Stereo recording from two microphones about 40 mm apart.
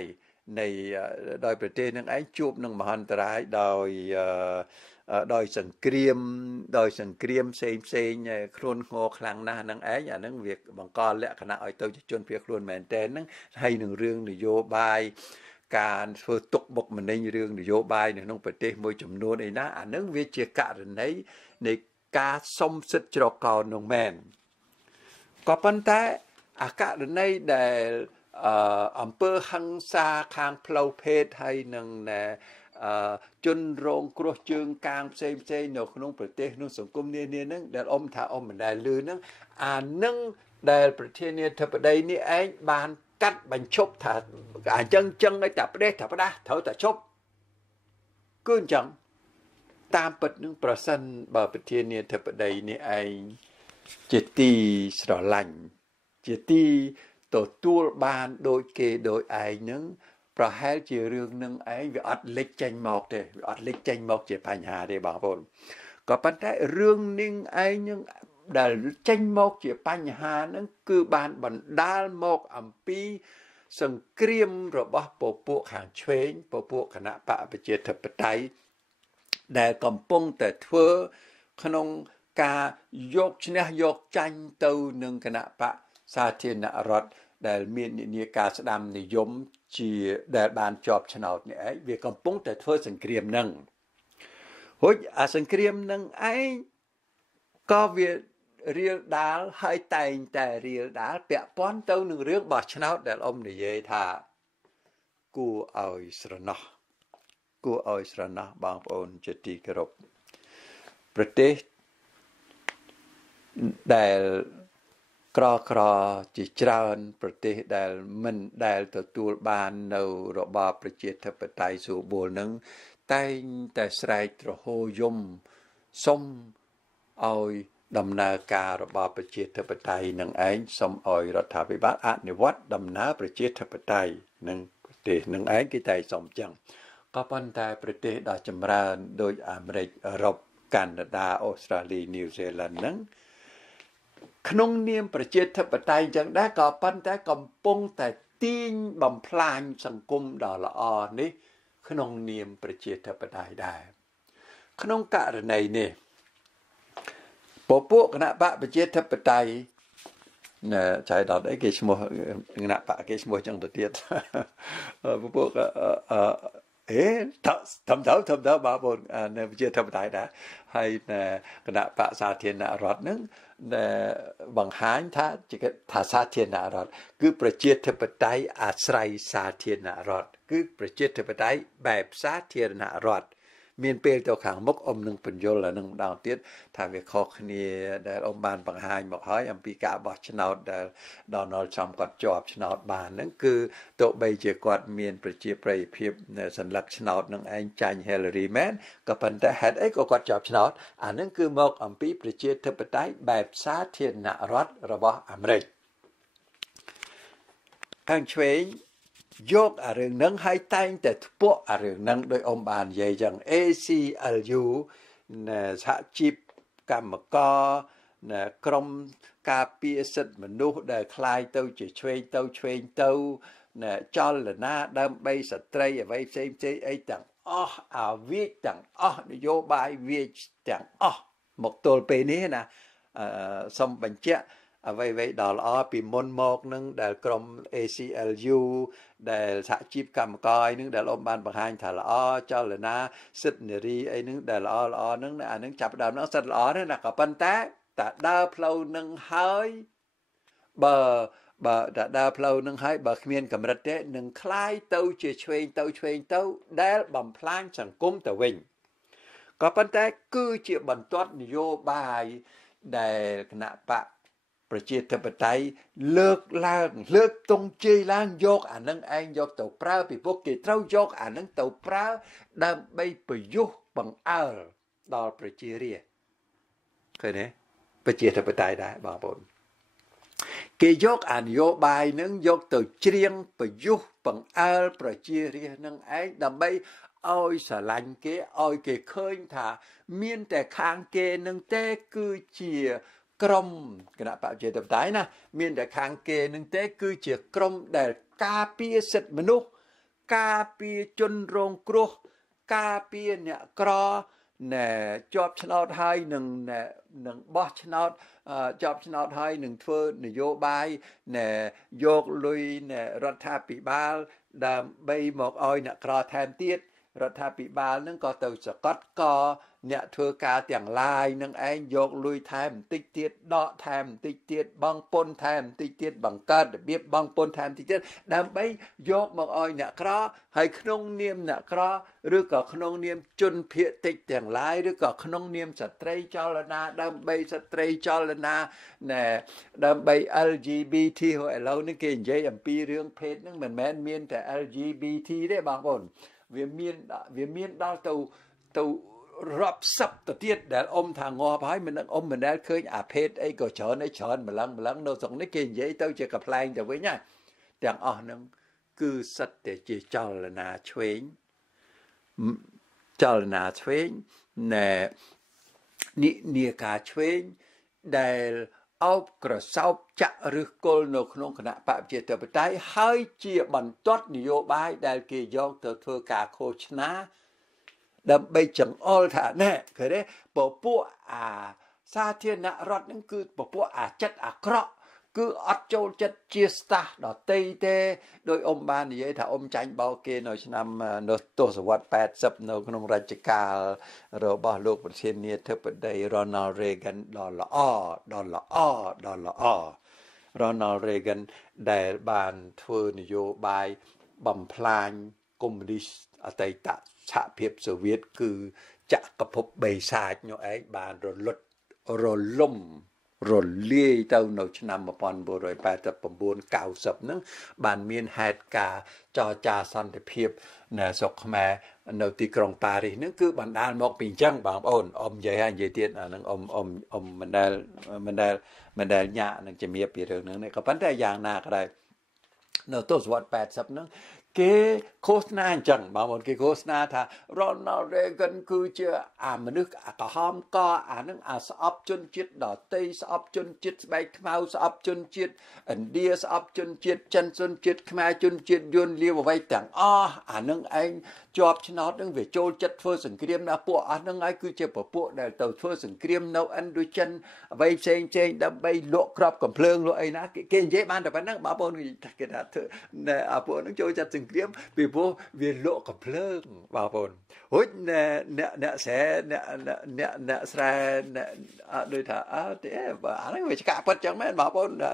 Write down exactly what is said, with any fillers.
này đòi bề trên những ấy chụp những mà hành trái đòi đòi sẵn kriêm đòi sẵn kriêm xem xem khuôn ngô khăn na những ấy và những việc bằng con lẽ khả năng ở tôi chôn việc luôn mẹn tên hay những rương để vô bàiการฝึกตกบกมันในเรื่องนโยบายในน้องประเทศมวยจำนวนในนั้นอันนั้นวิจิการในในการสมสิทธิ์จรกรน้องแมนก็ปัญหาอากาศในแต่อำเภอหังซาคางเพลาเพศให้หนึ่งในจนโรงครัวจึงกลางเซมเซนในน้องประเทศน้องสังคมเนี่ยเนี่ยนั่งแต่อมท่าอมเหมือนได้ลือนั่งอันนั่งแต่ประเทศเนี่ยถ้าประเดี๋ยวนี้เองบานcách bánh chốc thả à, chân chân ấy tập đây tập đó thở ta chốc cứ chẳng tam bật những person bờ bờ thiên nhiên tập đây này anh chỉ ti sờ lạnh chỉ ti tổ tua ban đôi kề đôi ai những và hai chỉ riêng những ấy vì ắt lịch tranh mọc đây vì ắt lịch tranh mọc chỉ phải nhà để bảo bồn có vấn đề riêng những ai những để tranh mọc chỉปัญหานั้นคือบ้านบรรดาลมอกอัมพีสังเกตระบบปปวกหางเชนปปวกคณะปะปเจตปไตยแต่กำปงแต่เถื่อขนมกายกชนะยกจันเต้าหนึ่งคณะปะสาธารณรัฐแต่มีนิยการแสดงนิยมจีแต่บานจอบชนะเนี่ยเวียกำปงแต่เถื่อสังเกตนั่งโอ้ยสังเกตนั่งไอ้ก็เวียเรียลดาลให้แต่งแต่เรียลดาลเปียป้อนเต้าหนึ่งเรื่องบาดชนะแต่อมนี่เยธากูเอาอิสระนะกูเอาอิสระนะบางคนจะตีกรบประเทศแต่กรอกรอจิตราอนประเทศแต่มันแต่ตัวตัวบานในระบอบประเทศทัพไตสู่โบนังแต่งแต่สายตระโหยมส้มเอาดำเนินการระบอบประชาธิปไตยนั่งเองสมออยรัฐบาลอาในวัดดำเนินประชาธิปไตยนั่งประเทศนั่งเองกี่ใจสมจังก็ปัญหาประเทศดาวจำราญโดยอเมริกายุโรปแคนาดาออสเตรเลียนิวซีแลนด์นั่งขนมเนียมประชาธิปไตยจังได้ก็ปัญหากำปงแต่ตีนบำพลานสังคมดาวละออนี่ขนมเนียมประชาธิปไตยได้ขนมกะระในเนี่ยปปวกคณะปะประเทศทัพไตยเนี่ยใช้ดอทไอ้เกชโมคณะปะเกชโมจังตัวเทียดปปวกเอ๊ะทำเท่าทำเท่าบาบนในประเทศทัพไตยนะให้เนี่ยคณะปะสาธารณรัฐนั้นเนี่ยบางหางท่าจะก็ท่าสาธารณรัฐคือประเทศทัพไตยอาศัยสาธารณรัฐคือประเทศทัพไตยแบบสาธารณรัฐมีนเปลตัวขังมกอมหนึ่งปัญญาละหนึ่งดาวเตี้ยทางเวคอคเนียได้อมบานบางหายบอกให้อัมพีกาบอชนาดได้ดอนอลชัมกอดจอบชนาดบานนั่นคือตัวใบเจกอดมีนประเจียปริพิบในสัญลักษณ์ชนาดนั่งไอ้จันเฮลรีแมนกับปันแต่เหตุไอ้ก็กอดจอบชนาดอันนั้นคือมกอัมพีประเจียทัพไตยแบบสาธารณรัฐระบอบอเมริกทางเชนยกอะไรนั่งให้ตั้งแต่พวกอะไรนั่งโดยองค์บานใหญ่อย่าง เอ ซี แอล ยู เนี่ยสหจีบกรรมกรเนี่ยกรมการพิสิทธิ์มนุษย์ได้คลายเต้าจะช่วยเต้าช่วยเต้าเนี่ยจอลละนะดำใบสตรีไว้เซมเซไอ้ต่างอ๋ออาวิต่างอ๋อนโยบายวิต่างอ๋อหมกตัวไปนี้นะสมบัญเจเอาไว้ไว้ดอลลาร์ปีมนมอกนึงได้กรม เอ ซี แอล ยู ได้สหจีบกรรมกรนึงได้ลมบานบางหางถ่ายละอ้อเจ้าเลยนะสิทธิ์เนรีไอ้นึงได้ละอ้อละอ้อนึงอันนึงจับดาวนึงสัตว์ละอ้อนี่นะกับปันแต่แต่ดาวเพลานึงหาย bờ bờ đã đa plau nâng hai bờ miền cầm rật đấy nâng khai tàu chia chuyên tàu chuyên tàu đá bầm plan chẳng cung tàu vinh có vấn đề cứ chịu bẩn toát vô bài để nạ bạcប្រជាធិបតេយ្យលើកឡើងលើកទង់ជ័យឡើងយកអានឹងឯងយកទៅប្រើពីពួកគេត្រូវយកអានឹងទៅប្រើដើម្បីប្រយុទ្ធបង្អើលដល់ប្រជារាស្ត្រឃើញទេប្រជាធិបតេយ្យដែរបងប្អូនគេយកអានយោបាយនឹងយកទៅច្រៀងប្រយុទ្ធបង្អើលប្រជារាស្ត្រនឹងឯងដើម្បីឲ្យស្រឡាញ់គេឲ្យគេឃើញថាមានតែខាងគេនឹងទេគឺជាក្រុមគណៈបព្វជិតបតៃណាមានតែខាងគេនឹងទេគឺជាក្រុមដែលការពារសិទ្ធិមនុស្សការពារជនរងគ្រោះការពារអ្នកក្រណែជាប់ឆ្នោតហើយនឹងនឹងបោះឆ្នោតជាប់ឆ្នោតហើយនឹងធ្វើនយោបាយណែយកលុយណែរដ្ឋាភិបាលដើម្បីមកឲ្យអ្នកក្រថែមទៀតរដ្ឋាភិបាលនឹងក៏ទៅសកត់ក៏អ្នកធ្វើការទាំងឡាយនឹងឯងយកលុយថែមបន្តិចទៀតដកថែមបន្តិចទៀតបងពុនថែមបន្តិចទៀតបង្កើតរបៀបបងពុនថែមបន្តិចទៀតដើម្បីយកមកឲ្យអ្នកក្រហើយក្នុងនាមអ្នកក្រឬក៏ក្នុងនាមជនភៀសតិចទាំងឡាយឬក៏ក្នុងនាមស្ត្រីចលនាដើម្បីស្ត្រីចលនាណែដើម្បី แอล จี บี ที ឥឡូវនេះគេនិយាយអំពីរឿងភេទហ្នឹងមិនមែនមានតែ แอล จี บี ที ទេបងប្អូនវាមានវាមានដល់ទៅទៅរាប់សិបទៅទៀតដែលអ៊ំថាងាប់ហើយមិនដឹងអ៊ំមិនដែលឃើញអាភេទអីក៏ច្រើនអីច្រើនម្លឹងម្លឹងនៅស្រុកនេះគេនិយាយទៅជាកំ pl ែងទៅវិញណាទាំងអស់ហ្នឹងគឺសិតតែជាចលនាឆ្វេងចលនាឆ្វេងណែនិនាការឆ្វេងដែលអោបក្រសោបចាក់ឬគល់នៅក្នុងគណៈបព្វជិតបតៃហើយជាបន្ទាត់នយោបាយដែលគេយកទៅធ្វើការឃោសនាដើម្បីចង្អុលថាណែឃើញទេពពួកអាសាធារណរដ្ឋហ្នឹងគឺពពួកអាចិត្តអាក្រក់គឺអត់ចូលចិត្តជាស្តាស់ដតីទេដោយអ៊ំបាននិយាយថាអ៊ំចាញ់បោកគេនៅឆ្នាំនៅទសវត្សរ៍แปดสิบនៅក្នុងរជ្ជកាលរបស់លោកប្រធានាធិបតី Ronald Reagan ដល់ល្អដល់ល្អដល់ល្អ Ronald Reagan ដែលបានធ្វើនយោបាយបំផ្លាញកុម្មុយនីសអតីតសហភាពសូវៀតគឺចក្រភពបេសាចនោះឯងបានរលត់រលំរលាយទៅនៅឆ្នាំmột nghìn bốn trăm tám mươi chín เก้าสิบហ្នឹងបានមានហេតុការណ៍ចរចាសន្តិភាពនៅស្រុកខ្មែរនៅទីក្រុងប៉ារីសហ្នឹងគឺបណ្ដាលមកពីអញ្ចឹងបងប្អូនអ៊ំនិយាយហើយនិយាយទៀតអាហ្នឹងអ៊ំអ៊ំអ៊ំមិនដែលមិនដែលមិនដែលញាក់នឹងជំរាបពីរឿងហ្នឹងក៏ប៉ុន្តែយ៉ាងណាក៏ដោយនៅទសវត្សរ៍แปดสิบហ្នឹងគេឃោសនាអញ្ចឹងបងប្អូនគេឃោសនាថា Ronald Reagan គឺជាអាមនុស្សអាក្រហមកអានឹងអាស្អប់ជនជាតិដតីស្អប់ជនជាតិស្បែកខ្មៅស្អប់ជនជាតិឥណ្ឌាស្អប់ជនជាតិចិនជនជាតិខ្មែរជនជាតិយួនលាវអ្វីទាំងអស់អានឹងឯងជាប់ឆ្នោតនឹងវាចូលចិត្តធ្វើសង្គ្រាមណាពួកអស់នឹងហើយគឺជាពពួកដែលទៅធ្វើសង្គ្រាមនៅឥណ្ឌូចិនអ្វីផ្សេងផ្សេងដើម្បីលក់ក្របកំភ្លើងលក់អីណាគេនិយាយបានតែប៉ុណ្្នឹងបងប្អូនគេថាធ្វើអាពួកនឹងចូលចិត្តគ្រាមពីព្រោះវាលក់កំភ្លើងបងប្អូនហូចអ្នកអ្នកអ្នកស្រែអ្នកអ្នកអ្នកស្រែដូចថាអើទេអាហ្នឹងវាឆ្កាក់ពិតចឹងមែនបងប្អូន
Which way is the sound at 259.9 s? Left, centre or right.
Left.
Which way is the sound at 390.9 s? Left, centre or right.
Left.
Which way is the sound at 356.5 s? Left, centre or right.
Centre.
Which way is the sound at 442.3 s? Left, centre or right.
Right.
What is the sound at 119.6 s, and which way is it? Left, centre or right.
Speech, right.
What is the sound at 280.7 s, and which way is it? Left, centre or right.
Speech, centre.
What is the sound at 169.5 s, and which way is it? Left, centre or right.
A man's voice, centre.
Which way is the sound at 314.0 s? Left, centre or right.
Centre.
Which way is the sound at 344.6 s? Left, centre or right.
Right.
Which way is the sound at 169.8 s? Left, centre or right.
Centre.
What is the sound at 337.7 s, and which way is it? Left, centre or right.
A man's voice, centre.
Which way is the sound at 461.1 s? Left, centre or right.
Centre.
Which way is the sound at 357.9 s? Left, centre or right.
Centre.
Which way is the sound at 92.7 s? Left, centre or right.
Right.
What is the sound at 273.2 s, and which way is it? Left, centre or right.
Speech, right.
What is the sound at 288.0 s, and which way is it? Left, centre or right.
Speech, centre.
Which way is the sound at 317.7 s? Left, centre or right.
Right.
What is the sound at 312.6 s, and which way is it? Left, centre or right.
Speech, right.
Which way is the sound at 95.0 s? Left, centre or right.
Centre.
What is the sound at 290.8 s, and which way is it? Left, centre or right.
Speech, right.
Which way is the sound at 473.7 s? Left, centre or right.
Centre.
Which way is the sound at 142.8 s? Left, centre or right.
Centre.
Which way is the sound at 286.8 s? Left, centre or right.
Right.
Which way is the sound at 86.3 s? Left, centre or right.
Right.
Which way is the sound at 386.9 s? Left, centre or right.
Right.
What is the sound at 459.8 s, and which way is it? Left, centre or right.
Speech, centre.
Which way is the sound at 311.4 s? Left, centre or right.
Right.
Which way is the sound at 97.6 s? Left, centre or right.
Right.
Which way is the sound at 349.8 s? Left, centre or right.
Right.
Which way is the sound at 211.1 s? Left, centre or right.
Left.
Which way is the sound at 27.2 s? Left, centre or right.
Centre.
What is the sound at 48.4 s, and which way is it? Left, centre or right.
Speech, centre.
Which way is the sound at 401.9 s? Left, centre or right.
Right.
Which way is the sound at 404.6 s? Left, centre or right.
Centre.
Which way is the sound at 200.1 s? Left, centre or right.
Right.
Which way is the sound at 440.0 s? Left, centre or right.
Right.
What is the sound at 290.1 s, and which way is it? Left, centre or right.
Speech, centre.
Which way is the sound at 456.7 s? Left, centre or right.
Right.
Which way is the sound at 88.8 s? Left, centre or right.
Right.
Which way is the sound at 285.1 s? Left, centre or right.
Centre.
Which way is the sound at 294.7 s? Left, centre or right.
Right.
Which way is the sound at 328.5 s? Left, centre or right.
Right.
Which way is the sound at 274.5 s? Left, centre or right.
Right.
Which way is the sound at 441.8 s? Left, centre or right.
Centre.